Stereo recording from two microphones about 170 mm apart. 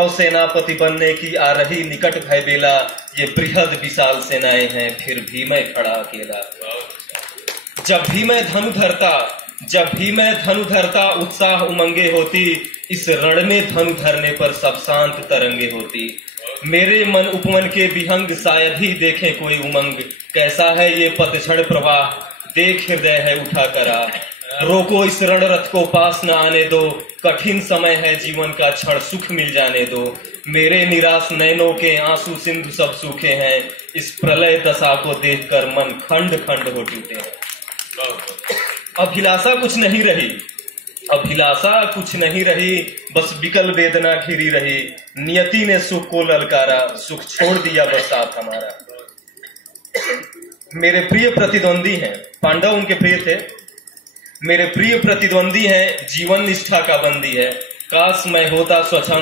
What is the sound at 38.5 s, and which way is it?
Speech, 40° left (ahead or behind).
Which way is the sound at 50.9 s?
40° left (ahead or behind).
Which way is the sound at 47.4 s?
40° left (ahead or behind).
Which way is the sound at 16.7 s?
40° left (ahead or behind).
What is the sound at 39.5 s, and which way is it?
A man's voice, 40° left (ahead or behind).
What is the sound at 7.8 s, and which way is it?
Speech, 40° left (ahead or behind).